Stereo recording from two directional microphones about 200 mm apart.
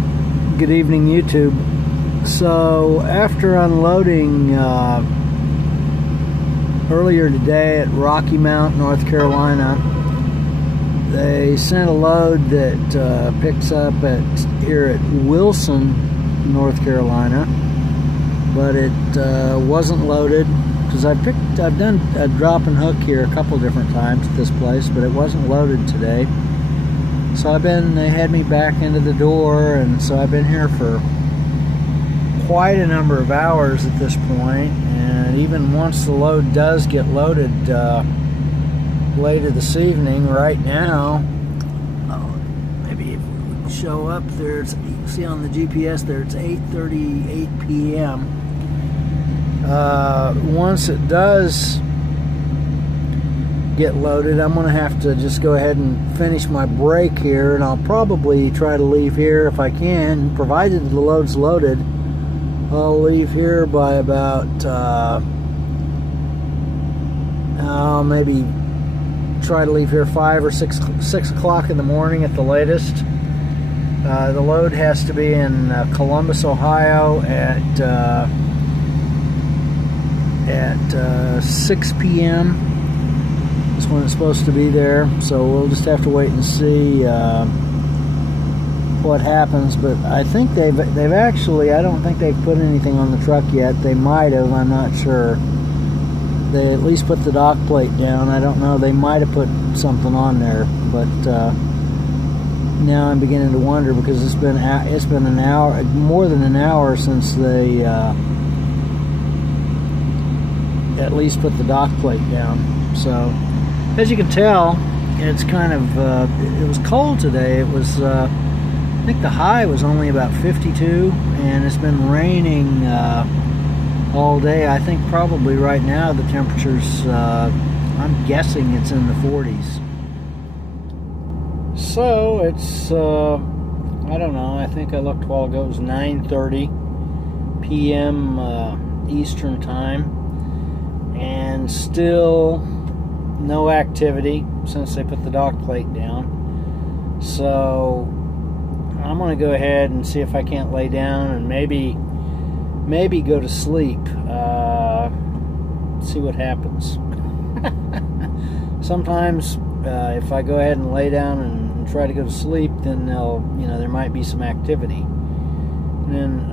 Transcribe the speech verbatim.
Good evening, YouTube. So after unloading uh, earlier today at Rocky Mount, North Carolina, they sent a load that uh, picks up at here at Wilson, North Carolina, but it uh, wasn't loaded because I picked. I've done a drop and hook here a couple different times at this place, but it wasn't loaded today. So I've been, they had me back into the door, and so I've been here for quite a number of hours at this point, and even once the load does get loaded uh, later this evening, right now, oh, maybe if we show up there, it's, you can see on the G P S there, it's eight thirty-eight p m Uh, once it does get loaded, I'm going to have to just go ahead and finish my break here, and I'll probably try to leave here if I can, provided the load's loaded. I'll leave here by about uh, I'll maybe try to leave here five or six six o'clock in the morning at the latest. Uh, the load has to be in uh, Columbus, Ohio at uh, at uh, six p m when it's supposed to be there, so we'll just have to wait and see uh, what happens. But I think they've they've actually, I don't think they've put anything on the truck yet. They might have, I'm not sure. They at least put the dock plate down. I don't know, they might have put something on there, but uh, now I'm beginning to wonder, because it's been it's been an hour, more than an hour since they uh, at least put the dock plate down. So as you can tell, it's kind of, uh, it was cold today. It was, uh, I think the high was only about fifty-two, and it's been raining uh, all day. I think probably right now the temperature's, uh, I'm guessing it's in the forties. So it's, uh, I don't know, I think I looked a while ago, it was nine thirty p m Uh, Eastern time, and still no activity since they put the dock plate down. So I'm going to go ahead and see if I can't lay down and maybe maybe go to sleep. Uh, see what happens. Sometimes uh, if I go ahead and lay down and try to go to sleep, then they'll, you know, there might be some activity. And then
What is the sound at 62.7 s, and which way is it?
Speech, 25° right (ahead or behind).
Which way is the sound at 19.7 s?
25° left (ahead or behind).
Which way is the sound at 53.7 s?
20° right (ahead or behind).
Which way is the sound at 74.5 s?
15° left (ahead or behind).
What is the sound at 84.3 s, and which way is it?
Speech, 20° left (ahead or behind).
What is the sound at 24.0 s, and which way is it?
Speech, 20° left (ahead or behind).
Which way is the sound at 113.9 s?
5° left (ahead or behind).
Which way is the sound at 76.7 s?
15° left (ahead or behind).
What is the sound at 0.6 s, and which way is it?
Speech, 15° left (ahead or behind).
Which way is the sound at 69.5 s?
20° right (ahead or behind).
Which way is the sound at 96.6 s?
25° left (ahead or behind).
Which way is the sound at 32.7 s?
5° right (ahead or behind).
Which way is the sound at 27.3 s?
20° left (ahead or behind).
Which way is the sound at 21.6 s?
25° left (ahead or behind).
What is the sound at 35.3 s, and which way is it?
Speech, 25° right (ahead or behind).